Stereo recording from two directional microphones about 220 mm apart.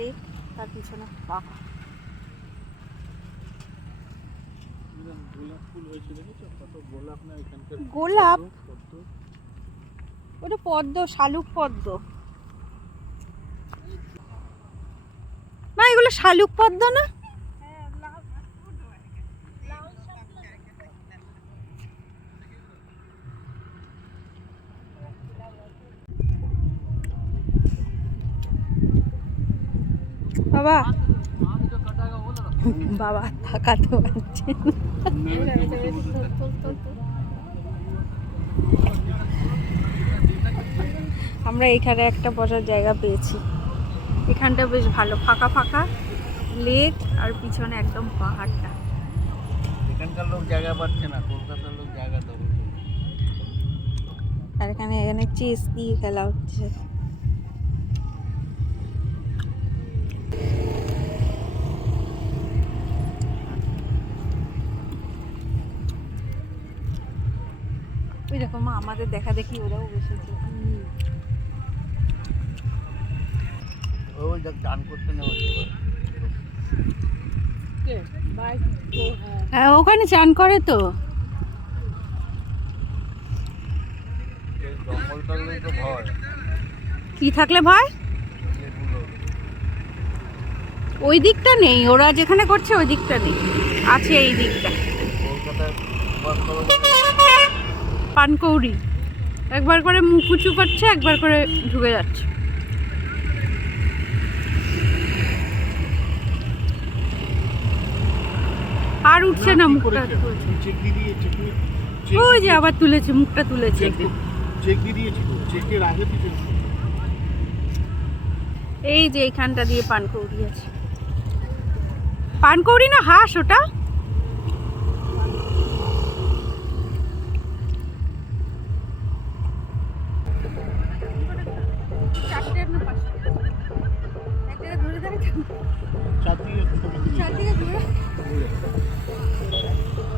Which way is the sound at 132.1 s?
25° right (ahead or behind).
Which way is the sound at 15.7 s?
5° left (ahead or behind).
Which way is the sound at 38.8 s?
35° right (ahead or behind).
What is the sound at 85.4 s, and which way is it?
Speech, 50° left (ahead or behind).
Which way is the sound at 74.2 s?
15° left (ahead or behind).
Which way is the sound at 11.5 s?
5° right (ahead or behind).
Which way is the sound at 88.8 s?
55° right (ahead or behind).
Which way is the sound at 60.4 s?
40° right (ahead or behind).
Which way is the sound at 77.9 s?
50° right (ahead or behind).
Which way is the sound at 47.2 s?
10° left (ahead or behind).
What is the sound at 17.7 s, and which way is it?
Boat, centre (ahead or behind).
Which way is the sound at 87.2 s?
10° left (ahead or behind).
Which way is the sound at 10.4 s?
25° right (ahead or behind).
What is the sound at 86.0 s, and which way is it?
Boat, 50° left (ahead or behind).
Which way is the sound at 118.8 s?
5° left (ahead or behind).